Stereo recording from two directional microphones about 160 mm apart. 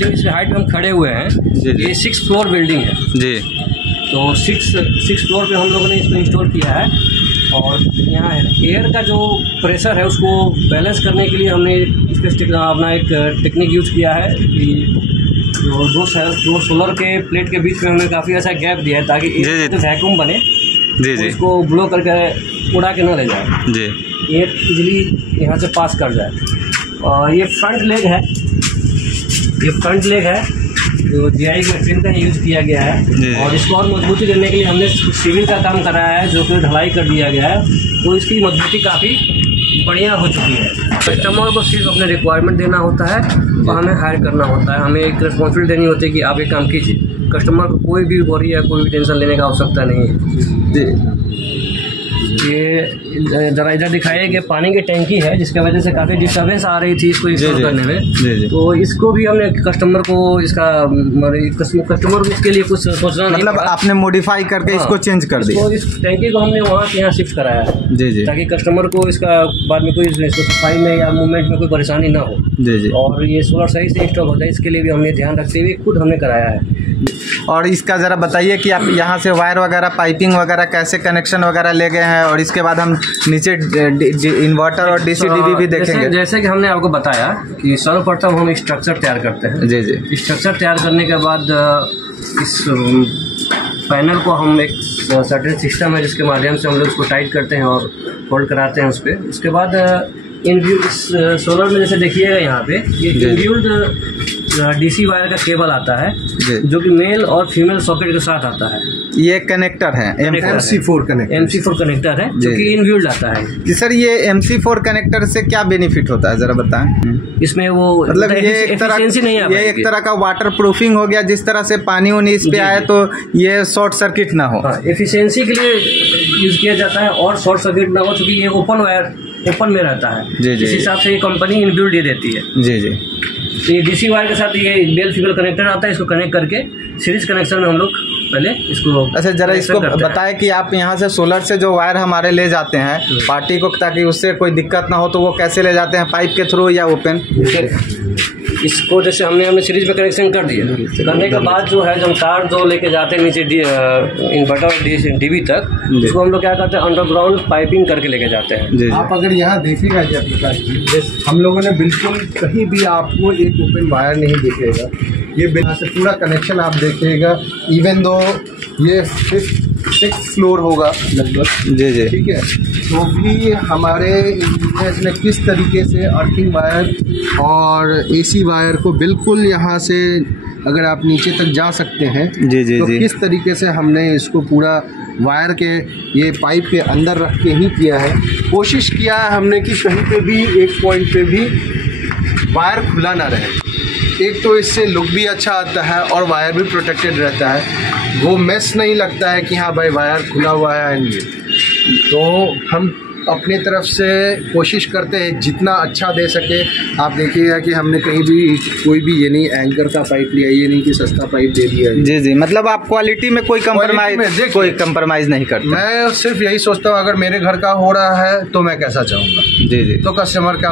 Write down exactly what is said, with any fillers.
इस हाइट पे हम खड़े हुए हैं, ये सिक्स फ्लोर बिल्डिंग है जी। तो सिक्स सिक्स फ्लोर पे हम लोगों ने इसको इंस्टॉल किया है और यहाँ एयर का जो प्रेशर है उसको बैलेंस करने के लिए हमने इसका अपना एक टेक्निक यूज़ किया है कि जो दो दो सोलर के प्लेट के बीच में हमने काफ़ी ऐसा गैप दिया है ताकि एयर जो वैक्यूम बने जी जी उसको ब्लो करके उड़ा के ना ले जाए जी, एयर इजली यहाँ से पास कर जाए। और ये फ्रंट लेग है, ये फ्रंट लेग है जो जी आई मटेरियल का यूज़ किया गया है और इसको और मजबूती करने के लिए हमने सीविंग का काम कराया है जो कि ढलाई कर दिया गया है, तो इसकी मजबूती काफ़ी बढ़िया हो चुकी है। कस्टमर को सिर्फ अपने रिक्वायरमेंट देना होता है और हमें हायर करना होता है, हमें एक रिस्पॉन्सिबिलिटी देनी होती है कि आप ये काम कीजिए। कस्टमर को कोई भी वरी या कोई भी टेंशन लेने का आवश्यकता नहीं है जी। ये जरा इधर दिखाइए कि पानी की टैंकी है जिसकी वजह से काफ़ी डिस्टर्बेंस आ रही थी इसको इंस्टॉल करने में जी जी। तो इसको भी हमने कस्टमर को इसका कस्टमर को इसके लिए कुछ सोचना मतलब नहीं, आपने मॉडिफाई करके हाँ, इसको चेंज कर दिया। तो इस टैंकी को हमने वहाँ से यहाँ शिफ्ट कराया है जी जी, ताकि कस्टमर को इसका बाद में कोई सफाई में या मूवमेंट में कोई परेशानी ना हो जी जी। और ये सोलर सही से इंस्टॉल हो जाए इसके लिए भी हमने ध्यान रखते हुए खुद हमने कराया है। और इसका ज़रा बताइए कि आप यहाँ से वायर वगैरह पाइपिंग वगैरह कैसे कनेक्शन वगैरह ले गए हैं, और इसके बाद हम नीचे इन्वर्टर और डीसी डीवी भी देखेंगे। जैसे, जैसे कि हमने आपको बताया कि सर्वप्रथम हम स्ट्रक्चर तैयार करते हैं जी जी। स्ट्रक्चर तैयार करने के बाद इस पैनल को हम एक सर्टेन सिस्टम है जिसके माध्यम से हम लोग उसको टाइट करते हैं और होल्ड कराते हैं उस पर। उसके बाद इन इस सोलर में जैसे देखिएगा यहाँ पे ये इनब्यूल्ड डीसी वायर का केबल आता है जो कि मेल और फीमेल सॉकेट के साथ आता है। ये कनेक्टर है M C four connector M C four connector है जो कि इनब्यूल्ड आता है जी सर। ये एम सी फोर कनेक्टर से क्या बेनिफिट होता है जरा बताएं। इसमें वो मतलब ये एक तरह नहीं है, ये एक तरह का वाटर प्रूफिंग हो गया, जिस तरह से पानी उनी इस पे आए तो ये शॉर्ट सर्किट ना हो। एफिशिएंसी के लिए यूज किया जाता है और शॉर्ट सर्किट ना हो, क्योंकि ये ओपन वायर ओपन में रहता है जी जी। इस हिसाब से ये कंपनी इनब्यूल्ड ये देती है जी जी। तो ये डीसी वायर के साथ ये मेल फीमेल कनेक्टर आता है, इसको कनेक्ट करके सीरीज कनेक्शन में हम लोग पहले इसको अच्छा जरा इसको बताएं कि आप यहाँ से सोलर से जो वायर हमारे ले जाते हैं पार्टी को ताकि उससे कोई दिक्कत ना हो, तो वो कैसे ले जाते हैं, पाइप के थ्रू या ओपन? इसको जैसे हमने हमने सीरीज में कनेक्शन कर दिया, करने के बाद जो है जब तार जो लेके जाते हैं नीचे इन्वर्टर और डीवी तक, उसको हम लोग क्या करते हैं अंडरग्राउंड पाइपिंग करके लेके जाते हैं। आप अगर यहाँ देखिएगा हम लोगों ने बिल्कुल कहीं भी आपको एक ओपन वायर नहीं दिखेगा, ये बिना से पूरा कनेक्शन आप देखिएगा। इवन दो ये फिफ्थ सिक्स फ्लोर होगा लगभग जी जी ठीक है, तो भी हमारे इंजीनियर्स ने किस तरीके से अर्थिंग वायर और एसी वायर को बिल्कुल यहाँ से अगर आप नीचे तक जा सकते हैं जी जी तो जी। किस तरीके से हमने इसको पूरा वायर के ये पाइप के अंदर रख के ही किया है। कोशिश किया है हमने कि कहीं पे भी एक पॉइंट पे भी वायर खुला ना रहे, एक तो इससे लुक भी अच्छा आता है और वायर भी प्रोटेक्टेड रहता है, वो मेस नहीं लगता है कि हाँ भाई वायर खुला हुआ है नहीं। तो हम अपने तरफ से कोशिश करते हैं जितना अच्छा दे सके। आप देखिएगा कि हमने कहीं भी कोई भी ये नहीं एंकर का पाइप लिया, ये नहीं कि सस्ता पाइप दे दिया जी जी। मतलब आप क्वालिटी में कोई कंप्रोमाइज कोई कंप्रोमाइज़ नहीं करते। मैं सिर्फ यही सोचता हूँ अगर मेरे घर का हो रहा है तो मैं कैसा चाहूँगा जी जी, तो कस्टमर का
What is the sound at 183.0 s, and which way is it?
Speech, 70° right (ahead or behind).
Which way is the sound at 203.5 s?
10° right (ahead or behind).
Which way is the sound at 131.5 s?
10° left (ahead or behind).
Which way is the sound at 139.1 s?
15° left (ahead or behind).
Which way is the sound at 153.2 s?
40° left (ahead or behind).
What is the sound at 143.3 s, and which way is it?
Speech, 20° left (ahead or behind).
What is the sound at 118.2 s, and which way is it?
A man's voice, 5° right (ahead or behind).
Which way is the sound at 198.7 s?
Centre (ahead or behind).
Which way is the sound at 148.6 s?
25° left (ahead or behind).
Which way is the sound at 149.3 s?
35° left (ahead or behind).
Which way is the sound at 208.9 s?
90° right.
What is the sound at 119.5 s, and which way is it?
A man's voice, 10° right (ahead or behind).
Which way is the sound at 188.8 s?
20° right (ahead or behind).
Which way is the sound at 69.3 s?
25° right (ahead or behind).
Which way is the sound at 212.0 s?
5° right (ahead or behind).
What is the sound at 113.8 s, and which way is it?
Speech, 5° right (ahead or behind).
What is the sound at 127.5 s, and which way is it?
A man's voice, 25° left (ahead or behind).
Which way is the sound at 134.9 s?
10° left (ahead or behind).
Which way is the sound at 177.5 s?
65° right (ahead or behind).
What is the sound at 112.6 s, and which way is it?
A man's voice, 65° left (ahead or behind).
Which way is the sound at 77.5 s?
Centre (ahead or behind).